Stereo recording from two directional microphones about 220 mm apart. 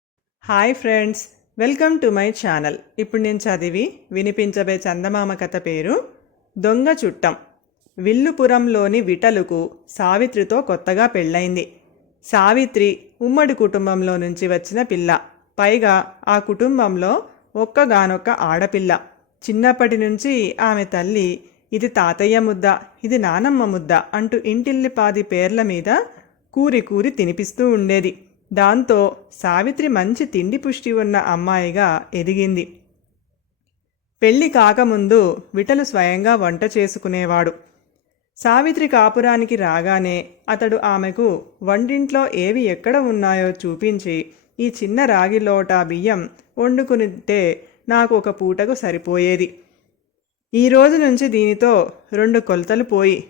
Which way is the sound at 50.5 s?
45° left (ahead or behind).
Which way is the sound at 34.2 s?
45° left (ahead or behind).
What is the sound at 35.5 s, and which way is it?
Speech, 50° left (ahead or behind).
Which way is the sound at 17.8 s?
45° left (ahead or behind).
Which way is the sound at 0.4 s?
45° left (ahead or behind).